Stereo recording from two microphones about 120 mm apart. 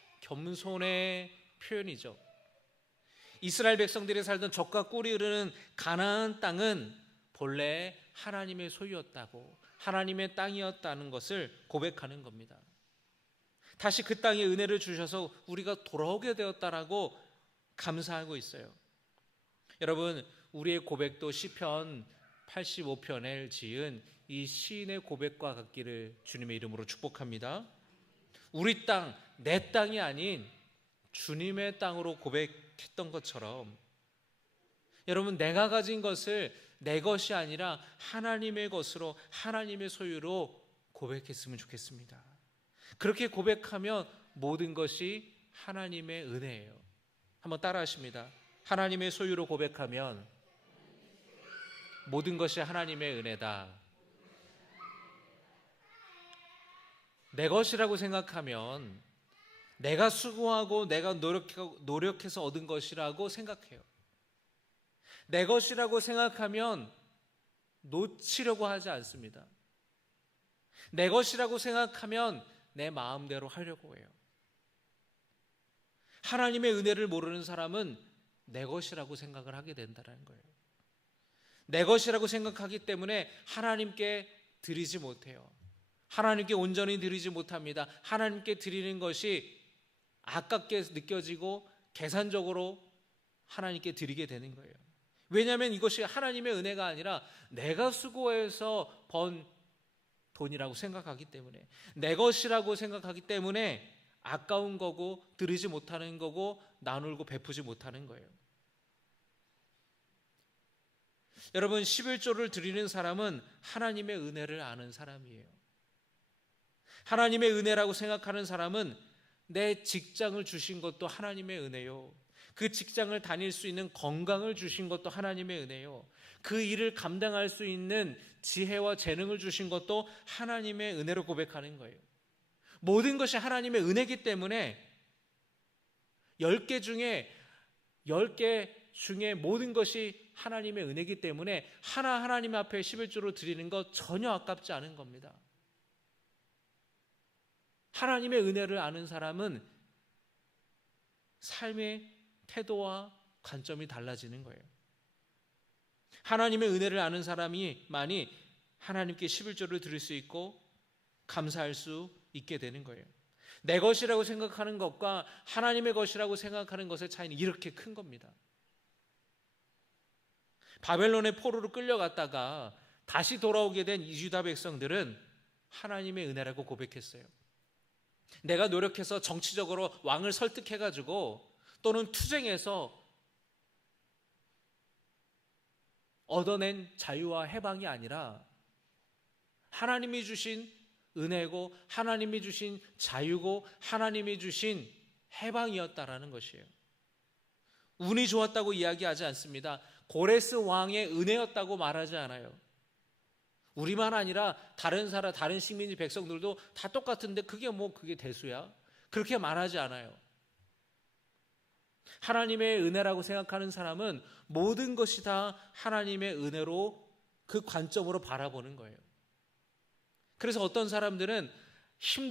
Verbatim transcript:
겸손의 표현이죠. 이스라엘 백성들이 살던 젖과 꿀이 흐르는 가나안 땅은 본래 하나님의 소유였다고, 하나님의 땅이었다는 것을 고백하는 겁니다. 다시 그 땅에 은혜를 주셔서 우리가 돌아오게 되었다라고 감사하고 있어요. 여러분, 우리의 고백도 시편 팔십오 편을 지은 이 시인의 고백과 같기를 주님의 이름으로 축복합니다. 우리 땅, 내 땅이 아닌 주님의 땅으로 고백했던 것처럼, 여러분, 내가 가진 것을 내 것이 아니라 하나님의 것으로, 하나님의 소유로 고백했으면 좋겠습니다. 그렇게 고백하면 모든 것이 하나님의 은혜예요. 한번 따라 하십니다. 하나님의 소유로 고백하면 모든 것이 하나님의 은혜다. 내 것이라고 생각하면 내가 수고하고 내가 노력해서 얻은 것이라고 생각해요. 내 것이라고 생각하면 놓치려고 하지 않습니다. 내 것이라고 생각하면 내 마음대로 하려고 해요. 하나님의 은혜를 모르는 사람은 내 것이라고 생각을 하게 된다는 거예요. 내 것이라고 생각하기 때문에 하나님께 드리지 못해요. 하나님께 온전히 드리지 못합니다. 하나님께 드리는 것이 아깝게 느껴지고 계산적으로 하나님께 드리게 되는 거예요. 왜냐하면 이것이 하나님의 은혜가 아니라 내가 수고해서 번 돈이라고 생각하기 때문에, 내 것이라고 생각하기 때문에 아까운 거고 드리지 못하는 거고 나누고 베푸지 못하는 거예요. 여러분, 십일조를 드리는 사람은 하나님의 은혜를 아는 사람이에요. 하나님의 은혜라고 생각하는 사람은 내 직장을 주신 것도 하나님의 은혜요, 그 직장을 다닐 수 있는 건강을 주신 것도 하나님의 은혜요, 그 일을 감당할 수 있는 지혜와 재능을 주신 것도 하나님의 은혜로 고백하는 거예요. 모든 것이 하나님의 은혜이기 때문에 열 개 중에 열 개 중에 모든 것이 하나님의 은혜이기 때문에 하나 하나님 앞에 십일조로 드리는 것 전혀 아깝지 않은 겁니다. 하나님의 은혜를 아는 사람은 삶의 태도와 관점이 달라지는 거예요. 하나님의 은혜를 아는 사람이 많이 하나님께 십일조를 드릴 수 있고 감사할 수 있게 되는 거예요. 내 것이라고 생각하는 것과 하나님의 것이라고 생각하는 것의 차이는 이렇게 큰 겁니다. 바벨론의 포로로 끌려갔다가 다시 돌아오게 된 유다 백성들은 하나님의 은혜라고 고백했어요. 내가 노력해서 정치적으로 왕을 설득해가지고 또는 투쟁해서 얻어낸 자유와 해방이 아니라 하나님이 주신 은혜고 하나님이 주신 자유고 하나님이 주신 해방이었다라는 것이에요. 운이 좋았다고 이야기하지 않습니다. 고레스 왕의 은혜였다고 말하지 않아요. 우리만 아니라 다른 사람, 다른 식민지 백성들도 다 똑같은데 그게 뭐 그게 대수야? 그렇게 말하지 않아요. 하나님의 은혜라고 생각하는 사람은 모든 것이 다 하나님의 은혜로 그 관점으로 바라보는 거예요. 그래서 어떤 사람들은 힘든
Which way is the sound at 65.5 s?
15° left (ahead or behind).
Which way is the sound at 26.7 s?
5° left (ahead or behind).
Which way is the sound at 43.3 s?
10° left (ahead or behind).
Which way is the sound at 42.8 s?
Centre (ahead or behind).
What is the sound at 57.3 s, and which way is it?
A man's voice, 10° right (ahead or behind).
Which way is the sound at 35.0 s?
5° left (ahead or behind).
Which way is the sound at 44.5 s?
10° right (ahead or behind).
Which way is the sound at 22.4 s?
Centre (ahead or behind).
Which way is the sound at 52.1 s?
10° right (ahead or behind).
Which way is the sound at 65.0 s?
Centre (ahead or behind).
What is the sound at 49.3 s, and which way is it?
A man's voice, 15° right (ahead or behind).